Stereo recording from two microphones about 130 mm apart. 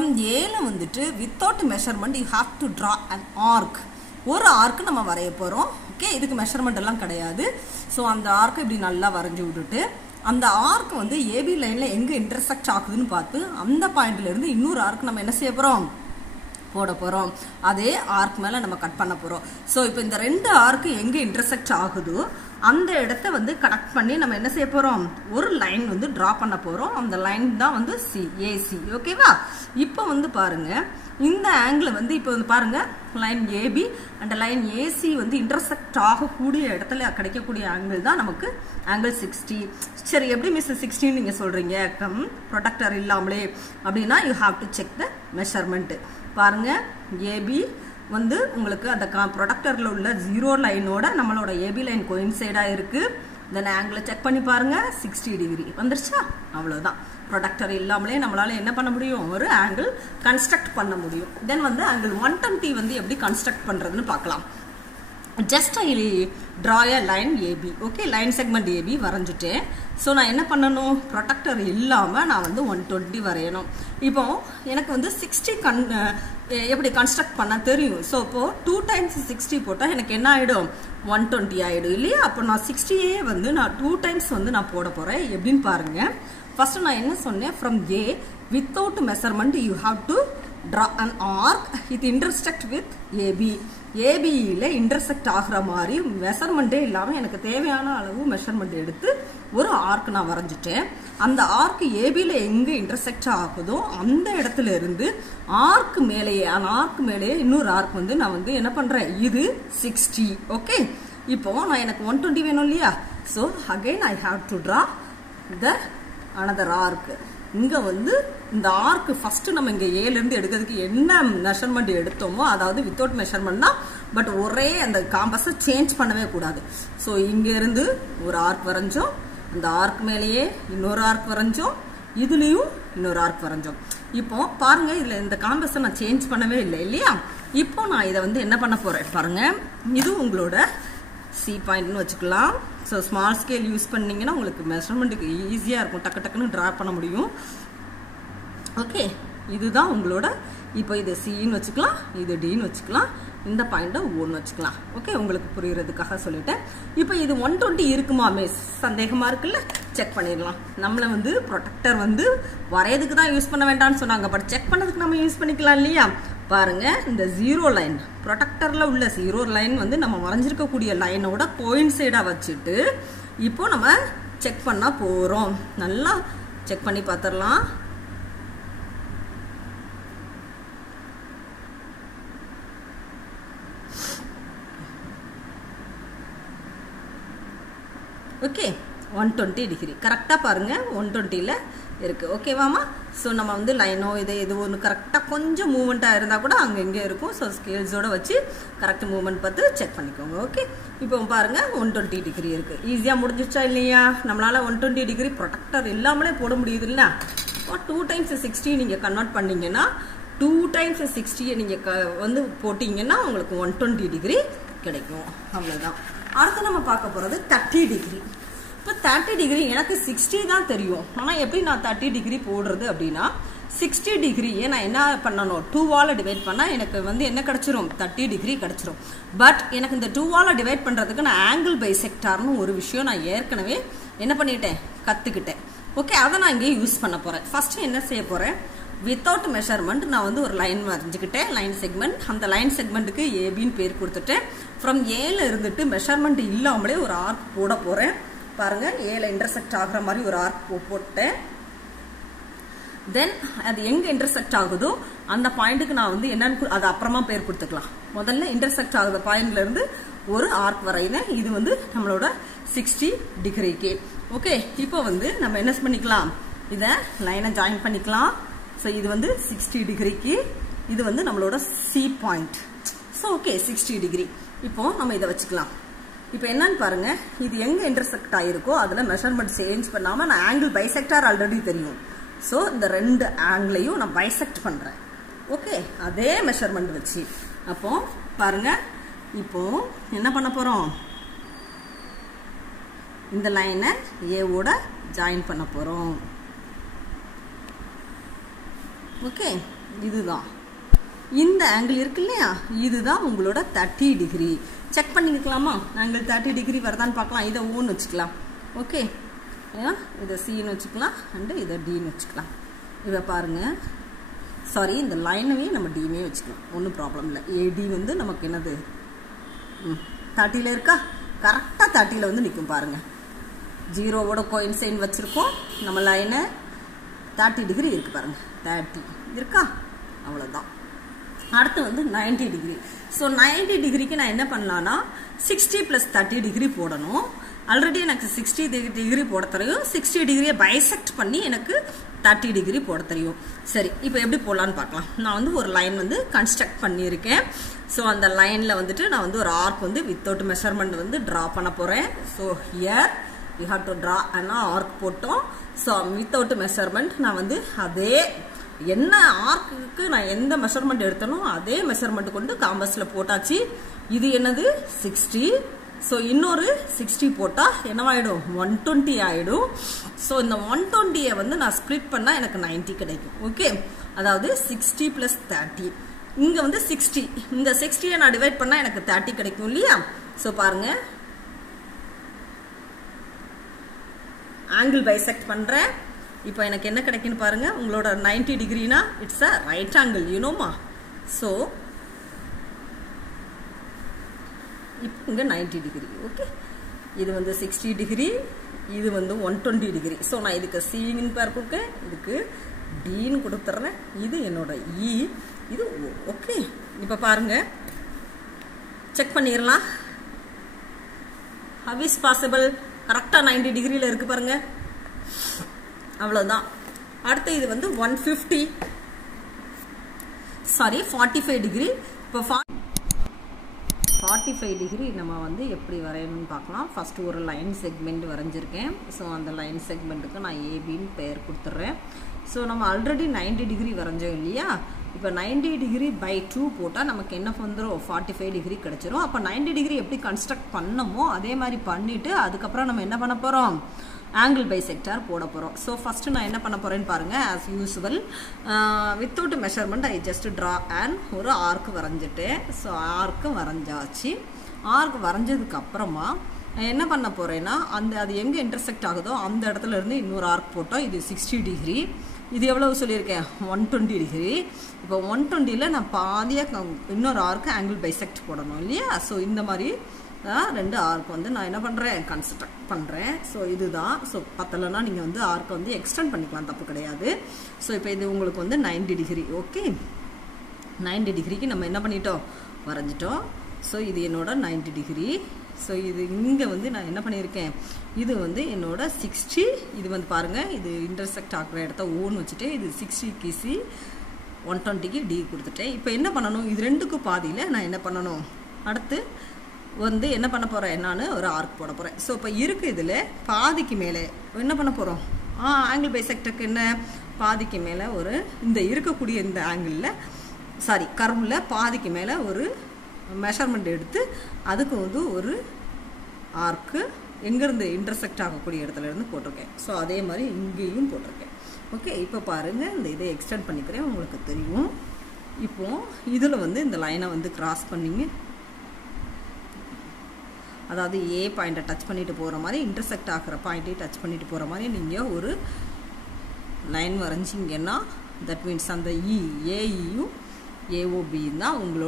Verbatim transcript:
ஏல வந்துட்டு without measurement you have to draw an arc. ஒரு ஆர்க்கு நம்ம வரைய போகிறோம். ஓகே, இதுக்கு மெஷர்மெண்ட் எல்லாம் கிடையாது. ஸோ அந்த ஆர்க்கை இப்படி நல்லா வரைஞ்சி விட்டுட்டு அந்த ஆர்க் வந்து ஏபி லைனில் எங்கே இன்டர்செக்ட் ஆகுதுன்னு பார்த்து அந்த பாயிண்ட்லேருந்து இன்னொரு ஆர்க் நம்ம என்ன செய்ய போகிறோம், போட போகிறோம். அதே ஆர்க் மேலே நம்ம கட் பண்ண போகிறோம். ஸோ இப்போ இந்த ரெண்டு ஆர்க்கு எங்கே இன்டர்செக்ட் ஆகுதோ அந்த இடத்த வந்து கனெக்ட் பண்ணி நம்ம என்ன செய்ய போகிறோம், ஒரு லைன் வந்து ட்ரா பண்ண போகிறோம். அந்த லைன் தான் வந்து சி ஏசி. ஓகேவா? இப்போ வந்து பாருங்கள், இந்த ஆங்கிள் வந்து இப்போ வந்து பாருங்கள், line AB and line AC வந்து இன்டர்செக்ட் ஆகக்கூடிய இடத்துல கிடைக்கக்கூடிய ஆங்கிள் தான் நமக்கு ஆங்கிள் சிக்ஸ்டி. சரி, எப்படி மிஸ் சிக்ஸ்டின்னு நீங்கள் சொல்கிறீங்க கம் ப்ரொடக்டர் இல்லாமலே அப்படின்னா you have to check the measurement. பாருங்கள், ஏபி வந்து உங்களுக்கு அந்த ப்ரொடக்டரில் உள்ள ஜீரோ லைனோட நம்மளோட ஏபி லைன் கோயின்சைடாக இருக்குது. தென் ஆங்கிளை செக் பண்ணி பாருங்கள், சிக்ஸ்டி டிகிரி வந்துருச்சா? அவ்வளோதான். ப்ரொடக்டர் இல்லாமலே நம்மளால் என்ன பண்ண முடியும், ஒரு ஆங்கிள் கன்ஸ்ட்ரக்ட் பண்ண முடியும். தென் வந்து ஆங்கிள் ஒன் டுவெண்ட்டி வந்து எப்படி கன்ஸ்ட்ரக்ட் பண்ணுறதுன்னு பார்க்கலாம். Just I draw a line AB. Okay, line segment AB வரைஞ்சிட்டேன். So நான் என்ன பண்ணணும், ப்ரொடக்டர் இல்லாமல் நான் வந்து ஒன் டுவெண்ட்டி வரையணும். இப்போ எனக்கு வந்து சிக்ஸ்டி கன் எப்படி கன்ஸ்ட்ரக்ட் பண்ண தெரியும். ஸோ இப்போது டூ டைம்ஸ் சிக்ஸ்டி போட்டால் எனக்கு என்ன ஆகிடும், ஒன் டுவெண்ட்டி ஆகிடும் இல்லையா? அப்போ நான் சிக்ஸ்டியே வந்து நான் டூ டைம்ஸ் வந்து நான் போட போகிறேன். எப்படின்னு பாருங்கள். ஃபஸ்ட்டு நான் என்ன சொன்னேன், from A without measurement you have to draw an arc இது இன்டர்செக்ட் வித் ஏபி. ஏபியில் இன்டர்செக்ட் ஆகிற மாதிரி மெஷர்மெண்ட்டே இல்லாமல் எனக்கு தேவையான அளவு மெஷர்மெண்ட் எடுத்து ஒரு ஆர்க் நான் வரைஞ்சிட்டேன். அந்த ஆர்க் ஏபியில் எங்கே இன்டர்செக்ட் ஆகுதோ அந்த இடத்துல இருந்து ஆர்க் மேலேயே அந்த ஆர்க் மேலேயே இன்னொரு ஆர்க் வந்து நான் வந்து என்ன பண்ணுறேன், இது சிக்ஸ்டி. ஓகே, இப்போ நான் எனக்கு ஒன் டுவெண்ட்டி வேணும் இல்லையா? So again I have to draw the another arc. இங்கே வந்து இந்த ஆர்க்கு ஃபஸ்ட்டு நம்ம இங்கே ஏலேருந்து எடுக்கிறதுக்கு என்ன மெஷர்மெண்ட் எடுத்தோமோ, அதாவது வித்தவுட் மெஷர்மெண்ட் தான், பட் ஒரே அந்த காம்பஸை சேஞ்ச் பண்ணவே கூடாது. ஸோ இங்கேருந்து ஒரு ஆர்க் வரைஞ்சோம், அந்த ஆர்க் மேலேயே இன்னொரு ஆர்க் வரைஞ்சோம், இதுலேயும் இன்னொரு ஆர்க் வரைஞ்சோம். இப்போ பாருங்கள், இதில் இந்த காம்பஸை நான் சேஞ்ச் பண்ணவே இல்லை இல்லையா? இப்போ நான் இதை வந்து என்ன பண்ண போகிறேன் பாருங்கள். இது உங்களோட சி பாயிண்ட்னு வச்சுக்கலாம். ஸோ ஸ்மால் ஸ்கேல் யூஸ் பண்ணிங்கன்னா உங்களுக்கு மெஷர்மெண்ட்டுக்கு ஈஸியாக இருக்கும், டக்கு டக்குன்னு ட்ரா பண்ண முடியும். ஓகே, இதுதான் உங்களோட, இப்போ இது சின்னு வச்சுக்கலாம், இது டின்னு வச்சுக்கலாம், இந்த பாயிண்ட்டை ஒன்று வச்சுக்கலாம். ஓகே, உங்களுக்கு புரிகிறதுக்காக சொல்லிட்டேன். இப்போ இது ஒன் டுவெண்ட்டி இருக்குமா மிஸ், சந்தேகமாக இருக்குல்ல? செக் பண்ணிடலாம். நம்மளை வந்து ப்ரொடக்டர் வந்து வரையதுக்கு தான் யூஸ் பண்ண வேண்டாம்னு சொன்னாங்க, பட் செக் பண்ணதுக்கு நம்ம யூஸ் பண்ணிக்கலாம் இல்லையா? பாருங்கள், இந்த ஜீரோ லைன் ப்ரொடக்டரில் உள்ள ஜீரோ லைன் வந்து நம்ம வரைஞ்சிருக்கக்கூடிய லைனோட கோயின்சைடாக வச்சுட்டு இப்போ நம்ம செக் பண்ண போகிறோம். நல்லா செக் பண்ணி பார்த்துடலாம். ஓகே, ஒன் டுவெண்ட்டி டிகிரி கரெக்டாக பாருங்கள், ஒன் டுவெண்ட்டியில் இருக்குது. ஓகேவாமா? ஸோ நம்ம வந்து லைனோ இதை எது ஒன்று கரெக்டாக கொஞ்சம் மூவ்மெண்ட்டாக இருந்தால் கூட அங்கே எங்கே இருக்கும். ஸோ ஸ்கேல்ஸோடு வச்சு கரெக்ட் மூவ்மெண்ட் பார்த்து செக் பண்ணிக்கோங்க. ஓகே, இப்போ பாருங்கள் ஒன் டுவெண்ட்டி டிகிரி இருக்குது. ஈஸியாக முடிஞ்சிச்சா இல்லையா? நம்மளால் ஒன் டுவெண்ட்டி டிகிரி ப்ரொடக்டர் இல்லாமலே போட முடியுது இல்லை? இப்போ டூ டைம்ஸ் சிக்ஸ்டி நீங்கள் கன்வெர்ட் பண்ணிங்கன்னா டூ டைம்ஸ் சிக்ஸ்டியை நீங்கள் க வந்து போட்டிங்கன்னா உங்களுக்கு ஒன் டுவெண்ட்டி டிகிரி கிடைக்கும். அவ்வளோதான். அடுத்து நம்ம பார்க்க போகிறது தேர்ட்டி டிகிரி. இப்போ தேர்ட்டி டிகிரி எனக்கு சிக்ஸ்டி தான் தெரியும், ஆனால் எப்படி நான் தேர்ட்டி டிகிரி போடுறது அப்படின்னா, சிக்ஸ்டி டிகிரியை நான் என்ன பண்ணணும், டூவால் டிவைட் பண்ணால் எனக்கு வந்து என்ன கிடச்சிரும், தேர்ட்டி டிகிரி கிடச்சிரும். பட் எனக்கு இந்த டூவால் டிவைட் பண்ணுறதுக்கு நான் ஆங்கிள் பைசெக்டார்னு ஒரு விஷயம் நான் ஏற்கனவே என்ன பண்ணிட்டேன், கற்றுக்கிட்டேன். ஓகே, அதை நான் இங்கே யூஸ் பண்ண போகிறேன். ஃபஸ்ட்டு என்ன செய்ய போகிறேன், வித்தவுட் மெஷர்மெண்ட் நான் வந்து ஒரு லைன் வரைஞ்சிக்கிட்டேன், லைன் செக்மெண்ட். அந்த லைன் செக்மெண்ட்டுக்கு ஏபின்னு பேர் கொடுத்துட்டேன். ஃப்ரம் ஏல இருந்துட்டு மெஷர்மெண்ட் இல்லாமலே ஒரு ஆர்க் போட போகிறேன். பாருங்கள், ஏல இன்டர்செக்ட் ஆகிற மாதிரி ஒரு ஆர்க் போட்டேன். தென் அது எங்கே இன்டர்செக்ட் ஆகுதோ அந்த பாயிண்ட்டுக்கு நான் வந்து என்னன்னு அது அப்புறமா பேர் கொடுத்துக்கலாம். முதல்ல இன்டர்செக்ட் ஆகுற பாயிண்ட்லேருந்து ஒரு ஆர்க் வரையினேன். இது வந்து நம்மளோட சிக்ஸ்டி டிகிரிக்கு. ஓகே, இப்போ வந்து நம்ம என்ன பண்ணிக்கலாம், இதை லைனை ஜாயின் பண்ணிக்கலாம். ஸோ இது வந்து சிக்ஸ்டி டிகிரிக்கு, இது வந்து நம்மளோட C point. So okay sixty degree. இப்போ நம்ம இதை வச்சுக்கலாம். இப்போ என்னன்னு பாருங்க, இது எங்கே இன்டர்செக்ட் ஆகிருக்கோ அதில் மெஷர்மெண்ட் சேஞ்ச் பண்ணாமல் நான் ஆங்கிள் பைசெக்டார் ஆல்ரெடி தெரியும். ஸோ இந்த ரெண்டு ஆங்கிளையும் நான் பைசெக்ட் பண்ணுறேன். ஓகே, அதே மெஷர்மெண்ட் வச்சு அப்போ பாருங்க, இப்போ என்ன பண்ண போகிறோம், இந்த லைனை ஏவோட ஜாயின் பண்ண போகிறோம். ஓகே, இதுதான் இந்த ஆங்கிள் இருக்கு இல்லையா, இதுதான் உங்களோட தேர்ட்டி டிகிரி. செக் பண்ணிக்கலாமா, ஆங்கிள் தேர்ட்டி டிகிரி வருதான்னு பார்க்கலாம். இதை ஓன்னு வச்சுக்கலாம். ஓகே, இதை சின்னு வச்சுக்கலாம் அண்டு இதை டின்னு வச்சுக்கலாம். இதை பாருங்கள், சாரி இந்த லைனவே நம்ம டினே வச்சுக்கலாம், ஒன்றும் ப்ராப்ளம் இல்லை. ஏடி வந்து நமக்கு என்னது ம் தேர்ட்டியில் இருக்கா, கரெக்டாக தேர்ட்டியில் வந்து நிற்கும் பாருங்கள். ஜீரோவோட கோயின்சைன் வச்சுருக்கோம், நம்ம லைனை தேர்ட்டி டிகிரி இருக்குது பாருங்கள், தேர்ட்டி இருக்கா, அவ்வளோதான். அடுத்து வந்து நைன்டி டிகிரி. ஸோ நைன்டி டிகிரிக்கு நான் என்ன பண்ணலான்னா சிக்ஸ்டி ப்ளஸ் தேர்ட்டி டிகிரி போடணும். ஆல்ரெடி எனக்கு சிக்ஸ்டி டிகிரி போட தெரியும், சிக்ஸ்டி டிகிரியை பைசெக்ட் பண்ணி எனக்கு தேர்ட்டி டிகிரி போட தெரியும். சரி, இப்போ எப்படி போடலான்னு பார்க்கலாம். நான் வந்து ஒரு லைன் வந்து கன்ஸ்ட்ரக்ட் பண்ணியிருக்கேன். ஸோ அந்த லைனில் வந்துட்டு நான் வந்து ஒரு ஆர்க் வந்து வித்தவுட் மெஷர்மெண்ட் வந்து ட்ரா பண்ண போகிறேன். So here you have to draw and arc போட்டோம். ஸோ வித்தவுட் மெஷர்மெண்ட் நான் வந்து அதே என்ன ஆர்க்குக்கு நான் எந்த மெஷர்மெண்ட் எடுத்தனோ அதே மெஷர்மெண்ட் கொண்டு காம்பஸில் போட்டாச்சு. இது என்னது சிக்ஸ்டி. ஸோ இன்னொரு சிக்ஸ்டி போட்டால் என்னவாயிடும், ஒன் டுவெண்ட்டி ஆகிடும். ஸோ இந்த ஒன் டுவெண்ட்டியை வந்து நான் ஸ்ப்ளிட் பண்ணால் எனக்கு நைன்ட்டி கிடைக்கும். ஓகே, அதாவது சிக்ஸ்டி ப்ளஸ் தேர்ட்டி. இங்கே வந்து சிக்ஸ்டி, இந்த சிக்ஸ்டியை நான் டிவைட் பண்ணால் எனக்கு தேர்ட்டி கிடைக்கும் இல்லையா. ஸோ பாருங்கள், ஆங்கிள் பைசெக்ட் பண்ணுறேன். இப்போ எனக்கு என்ன கிடைக்குன்னு பாருங்கள், உங்களோட ninety டிகிரினா it's a right angle, யூனோமா. So இப்போ இங்கே நைன்டி டிகிரி. ஓகே, இது வந்து சிக்ஸ்டி டிகிரி, இது வந்து ஒன் டுவெண்ட்டி டிகிரி. ஸோ நான் இதுக்கு சின்னு பேர் கொடுக்கேன், இதுக்கு டின்னு கொடுத்துட்றேன். இது என்னோட இ, இது ஓ. ஓகே, இப்போ பாருங்கள், செக் பண்ணிடலாம். ஹவ் இஸ் பாசிபிள், கரெக்டாக நைன்டி டிகிரியில் இருக்குது பாருங்கள், அவ்வளோதான். அடுத்து இது வந்து one fifty sorry forty five degree. இப்போ ஃபார்ட்டி ஃபைவ் டிகிரி நம்ம வந்து எப்படி வரையணும்னு பார்க்கலாம். ஃபஸ்ட்டு ஒரு லைன் செக்மெண்ட் வரைஞ்சிருக்கேன். ஸோ அந்த லைன் செக்மெண்ட்டுக்கு நான் ஏபின்னு பெயர் கொடுத்துட்றேன். ஸோ நம்ம ஆல்ரெடி நைன்டி டிகிரி வரைஞ்சோம் இல்லையா. இப்போ நைன்டி டிகிரி பை டூ போட்டால் நமக்கு என்ன வந்துடும், ஃபார்ட்டி ஃபைவ் டிகிரி கிடச்சிரும். அப்போ நைன்டி டிகிரி எப்படி கன்ஸ்ட்ரக்ட் பண்ணமோ அதே மாதிரி பண்ணிவிட்டு அதுக்கப்புறம் நம்ம என்ன பண்ண போகிறோம், ஆங்கிள் பைசெக்டார் போட போகிறோம். ஸோ ஃபஸ்ட்டு நான் என்ன பண்ண போகிறேன்னு பாருங்கள். As usual without measurement I just draw and ஒரு ஆர்க்கு வரைஞ்சிட்டேன். ஸோ ஆர்க்கு வரைஞ்சாச்சு. ஆர்க்கு வரைஞ்சதுக்கப்புறமா என்ன பண்ண போகிறேன்னா அந்த அது எங்கே இன்டர்செக்ட் ஆகுதோ அந்த இடத்துல இருந்து இன்னொரு ஆர்க் போட்டோம். இது சிக்ஸ்டி டிகிரி, இது எவ்வளவு சொல்லியிருக்கேன், ஒன் டுவெண்ட்டி டிகிரி. இப்போ ஒன் டுவெண்ட்டியில் நான் பாதியாக இன்னொரு ஆர்க்கு ஆங்கிள் பைசெக்ட் போடணும் இல்லையா. ஸோ இந்த மாதிரி ரெண்டு ஆர்க் வந்து நான் என்ன பண்ணுறேன், கன்ஸ்ட்ரக்ட் பண்ணுறேன். ஸோ இதுதான். ஸோ பத்தலைன்னா நீங்கள் வந்து ஆர்க்கை வந்து எக்ஸ்டெண்ட் பண்ணிக்கலாம், தப்பு கிடையாது. ஸோ இப்போ இது உங்களுக்கு வந்து நைன்டி டிகிரி. ஓகே, நைன்டி டிகிரிக்கு நம்ம என்ன பண்ணிட்டோம், வரைஞ்சிட்டோம். ஸோ இது என்னோட நைன்டி டிகிரி. ஸோ இது இங்கே வந்து நான் என்ன பண்ணியிருக்கேன், இது வந்து என்னோட சிக்ஸ்டி. இது வந்து பாருங்கள், இது இன்டர்செக்ட் ஆகிற இடத்த ஓன்னு வச்சுட்டு இது சிக்ஸ்டிக்கு சி, ஒன் டுவெண்ட்டிக்கு டி கொடுத்துட்டேன். இப்போ என்ன பண்ணணும், இது ரெண்டுக்கு பாதியில் நான் என்ன பண்ணணும், அடுத்து வந்து என்ன பண்ண போகிறேன், நான் ஒரு ஆர்க் போட போகிறேன். ஸோ இப்போ இருக்குது இதில் பாதிக்கு மேலே என்ன பண்ண போகிறோம், ஆ ஆங்கிள் பைசெக்டருக்கு என்ன, பாதிக்கு மேலே ஒரு இந்த இருக்கக்கூடிய இந்த ஆங்கிளில் சாரி கர்வில் பாதிக்கு மேலே ஒரு மெஷர்மெண்ட் எடுத்து அதுக்கு வந்து ஒரு ஆர்க்கு எங்கேருந்து இன்டர்செக்ட் ஆகக்கூடிய இடத்துலேருந்து போட்டிருக்கேன். ஸோ அதே மாதிரி இங்கேயும் போட்டிருக்கேன். ஓகே, இப்போ பாருங்கள், இந்த இதை எக்ஸ்டெண்ட் பண்ணிக்கிறேன், உங்களுக்கு தெரியும். இப்போது இதில் வந்து இந்த லைனை வந்து கிராஸ் பண்ணிங்க, அதாவது ஏ பாயிண்ட்டை டச் பண்ணிட்டு போகிற மாதிரி இன்டர்செக்ட் ஆகிற பாயிண்ட்டை டச் பண்ணிட்டு போகிற மாதிரி நீங்கள் ஒரு லைன் வரைஞ்சிங்கன்னா தட் மீன்ஸ் அந்த இ ஏஇயும் ஏஓபியும் தான் உங்களோட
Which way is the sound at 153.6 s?
15° right (ahead or behind).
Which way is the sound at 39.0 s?
Centre (ahead or behind).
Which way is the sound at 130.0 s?
15° left (ahead or behind).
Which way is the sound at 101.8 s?
5° left (ahead or behind).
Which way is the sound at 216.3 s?
15° right (ahead or behind).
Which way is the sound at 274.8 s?
15° left (ahead or behind).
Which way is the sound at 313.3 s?
25° left (ahead or behind).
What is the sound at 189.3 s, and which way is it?
A woman's voice, 5° left (ahead or behind).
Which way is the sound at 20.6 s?
5° left (ahead or behind).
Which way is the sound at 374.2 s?
5° left (ahead or behind).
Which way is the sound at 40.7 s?
10° right (ahead or behind).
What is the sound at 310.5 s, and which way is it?
A woman's voice, 30° left (ahead or behind).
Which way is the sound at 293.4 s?
20° left (ahead or behind).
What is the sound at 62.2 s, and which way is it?
A woman's voice, 5° left (ahead or behind).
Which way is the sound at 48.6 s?
20° right (ahead or behind).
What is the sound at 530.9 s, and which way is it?
Speech, centre (ahead or behind).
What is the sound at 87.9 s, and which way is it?
A woman's voice, 15° left (ahead or behind).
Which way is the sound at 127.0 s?
15° left (ahead or behind).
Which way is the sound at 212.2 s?
5° right (ahead or behind).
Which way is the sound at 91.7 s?
10° left (ahead or behind).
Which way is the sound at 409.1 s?
10° left (ahead or behind).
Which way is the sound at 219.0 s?
15° left (ahead or behind).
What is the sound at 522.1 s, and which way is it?
Speech, 20° left (ahead or behind).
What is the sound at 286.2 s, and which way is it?
A woman's voice, 50° left (ahead or behind).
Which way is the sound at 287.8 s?
5° left (ahead or behind).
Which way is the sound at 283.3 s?
20° left (ahead or behind).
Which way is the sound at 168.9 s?
25° right (ahead or behind).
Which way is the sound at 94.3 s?
10° left (ahead or behind).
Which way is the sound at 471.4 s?
5° left (ahead or behind).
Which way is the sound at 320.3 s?
25° left (ahead or behind).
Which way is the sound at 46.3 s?
20° right (ahead or behind).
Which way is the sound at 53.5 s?
20° right (ahead or behind).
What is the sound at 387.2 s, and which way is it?
A woman's voice, centre (ahead or behind).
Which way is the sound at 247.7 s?
20° left (ahead or behind).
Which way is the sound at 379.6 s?
10° left (ahead or behind).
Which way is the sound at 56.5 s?
Centre (ahead or behind).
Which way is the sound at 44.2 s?
Centre (ahead or behind).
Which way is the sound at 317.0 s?
20° left (ahead or behind).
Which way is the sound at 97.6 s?
15° right (ahead or behind).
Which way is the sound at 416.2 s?
10° left (ahead or behind).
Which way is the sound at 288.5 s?
15° left (ahead or behind).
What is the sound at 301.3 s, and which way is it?
A woman's voice, 25° left (ahead or behind).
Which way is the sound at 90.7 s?
20° right (ahead or behind).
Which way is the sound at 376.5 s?
Centre (ahead or behind).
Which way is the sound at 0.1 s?
25° right (ahead or behind).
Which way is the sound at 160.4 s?
15° right (ahead or behind).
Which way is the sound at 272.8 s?
15° left (ahead or behind).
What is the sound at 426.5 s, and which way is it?
A woman's voice, centre (ahead or behind).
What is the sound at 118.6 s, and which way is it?
A woman's voice, 10° left (ahead or behind).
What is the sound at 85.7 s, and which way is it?
A woman's voice, 25° right (ahead or behind).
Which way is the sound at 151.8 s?
15° right (ahead or behind).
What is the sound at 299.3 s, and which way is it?
A woman's voice, 30° left (ahead or behind).